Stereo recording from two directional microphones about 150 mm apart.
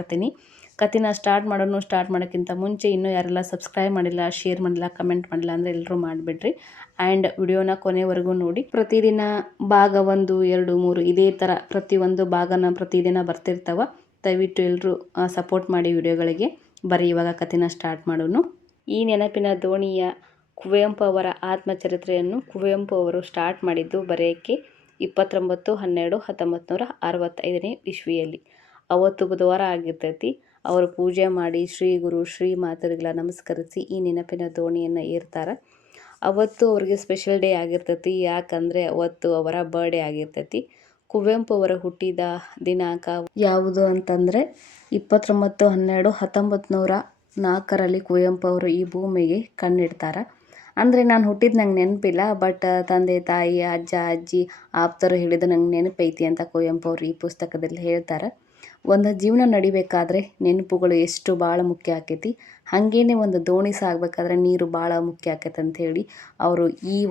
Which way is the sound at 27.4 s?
45° right (ahead or behind).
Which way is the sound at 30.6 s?
5° left (ahead or behind).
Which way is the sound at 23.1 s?
5° left (ahead or behind).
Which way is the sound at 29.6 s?
40° right (ahead or behind).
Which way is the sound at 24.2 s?
40° right (ahead or behind).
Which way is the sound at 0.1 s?
15° left (ahead or behind).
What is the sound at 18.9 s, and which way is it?
A woman's voice, 40° right (ahead or behind).